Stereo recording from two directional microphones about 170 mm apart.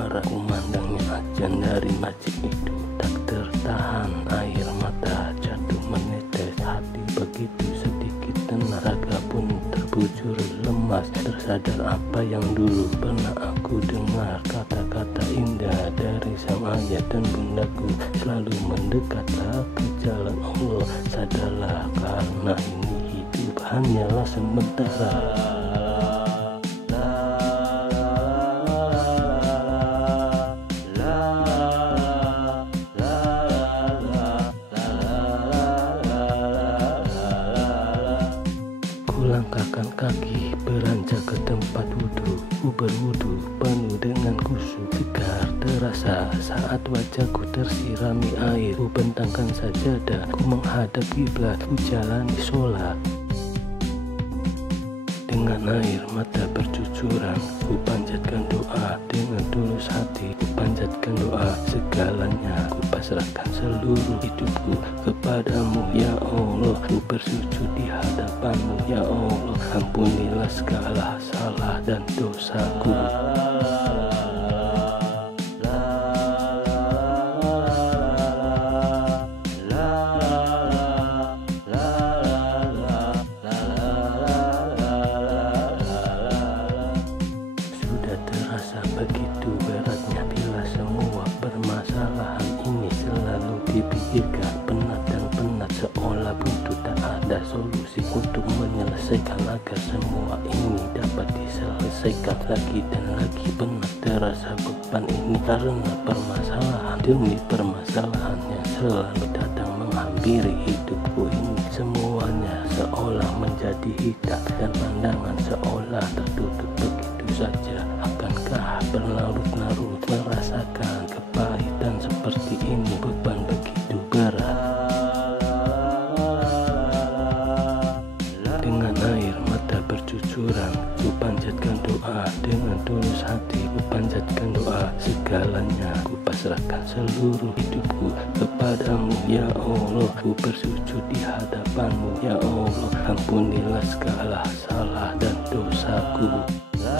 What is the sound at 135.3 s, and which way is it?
Speech, 15° left (ahead or behind).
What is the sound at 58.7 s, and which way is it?
Speech, 20° left (ahead or behind).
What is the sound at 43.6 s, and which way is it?
Music, centre (ahead or behind).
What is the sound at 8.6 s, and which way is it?
Music, 20° left (ahead or behind).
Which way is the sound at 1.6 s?
10° left (ahead or behind).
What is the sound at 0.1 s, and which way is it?
Music, 15° left (ahead or behind).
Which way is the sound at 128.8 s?
15° left (ahead or behind).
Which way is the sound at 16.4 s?
15° left (ahead or behind).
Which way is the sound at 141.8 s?
15° left (ahead or behind).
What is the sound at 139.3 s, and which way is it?
Speech, 15° left (ahead or behind).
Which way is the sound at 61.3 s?
15° left (ahead or behind).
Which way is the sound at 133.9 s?
15° left (ahead or behind).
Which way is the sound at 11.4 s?
10° left (ahead or behind).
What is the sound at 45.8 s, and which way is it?
Speech, 15° left (ahead or behind).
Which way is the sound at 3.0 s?
20° left (ahead or behind).